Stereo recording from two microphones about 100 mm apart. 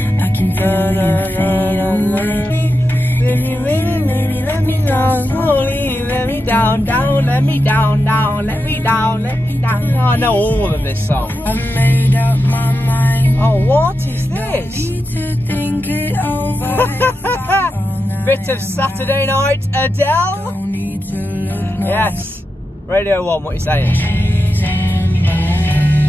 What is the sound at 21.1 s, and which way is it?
Music, 20° left (ahead or behind).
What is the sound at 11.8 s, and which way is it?
Music, 20° left (ahead or behind).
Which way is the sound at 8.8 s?
20° left (ahead or behind).